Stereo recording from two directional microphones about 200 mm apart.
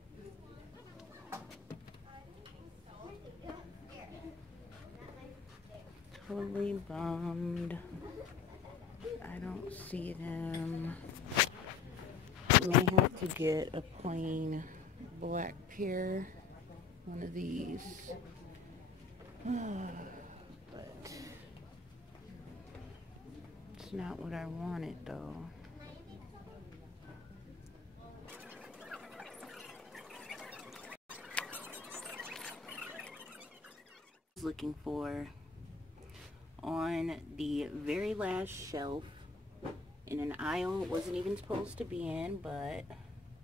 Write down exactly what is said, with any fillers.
Totally bummed. I don't see them. May have to get a plain black pair. One of these. But it's not what I wanted though. Looking for on the very last shelf in an aisle it wasn't even supposed to be in, but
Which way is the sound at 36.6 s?
Centre (ahead or behind).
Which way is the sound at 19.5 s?
40° right (ahead or behind).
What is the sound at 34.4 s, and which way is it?
Speech, centre (ahead or behind).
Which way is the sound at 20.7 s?
15° right (ahead or behind).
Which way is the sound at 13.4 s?
20° right (ahead or behind).